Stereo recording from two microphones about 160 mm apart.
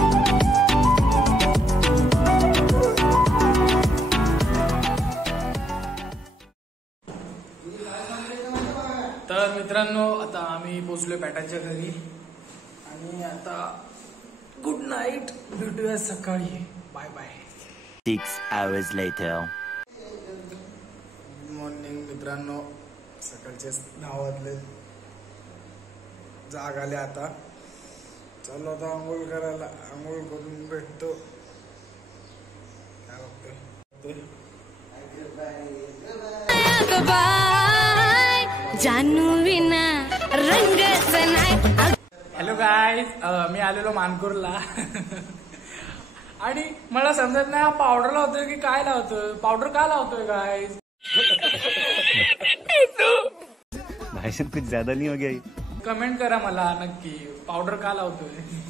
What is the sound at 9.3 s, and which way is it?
Mantra, centre (ahead or behind).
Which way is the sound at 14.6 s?
Centre (ahead or behind).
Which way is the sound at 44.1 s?
15° right (ahead or behind).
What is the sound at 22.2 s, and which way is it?
Speech, centre (ahead or behind).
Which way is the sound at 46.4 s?
10° right (ahead or behind).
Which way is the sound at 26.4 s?
Centre (ahead or behind).